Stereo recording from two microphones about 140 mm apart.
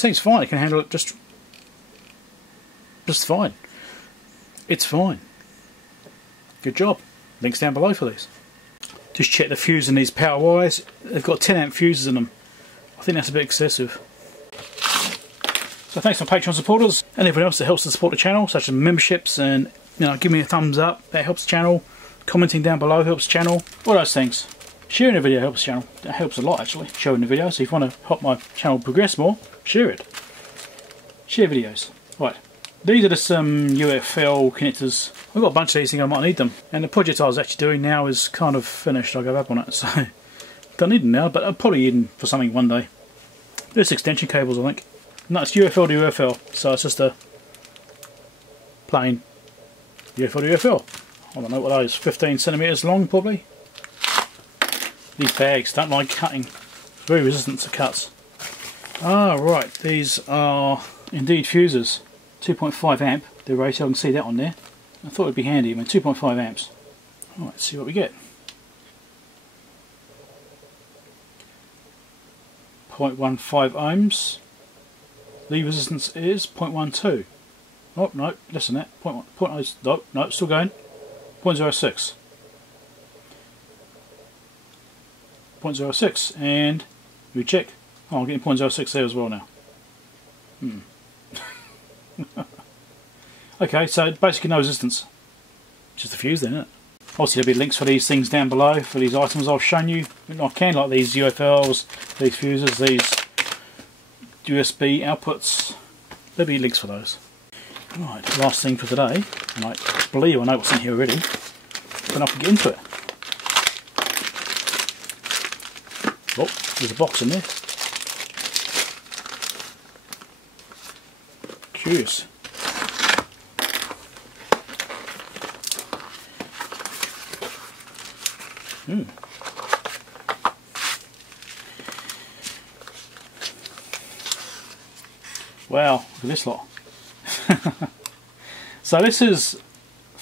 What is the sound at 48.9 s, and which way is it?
Speech, 25° left (ahead or behind).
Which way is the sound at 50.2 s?
20° left (ahead or behind).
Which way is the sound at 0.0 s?
20° left (ahead or behind).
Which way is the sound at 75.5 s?
10° left (ahead or behind).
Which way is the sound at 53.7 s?
5° right (ahead or behind).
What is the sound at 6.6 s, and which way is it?
Speech, 25° left (ahead or behind).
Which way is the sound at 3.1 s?
25° left (ahead or behind).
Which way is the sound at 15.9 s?
15° left (ahead or behind).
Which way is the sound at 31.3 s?
10° left (ahead or behind).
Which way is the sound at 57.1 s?
15° left (ahead or behind).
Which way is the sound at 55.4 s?
15° left (ahead or behind).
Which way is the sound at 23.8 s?
10° left (ahead or behind).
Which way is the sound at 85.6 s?
10° left (ahead or behind).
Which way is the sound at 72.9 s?
15° left (ahead or behind).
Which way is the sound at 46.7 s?
20° left (ahead or behind).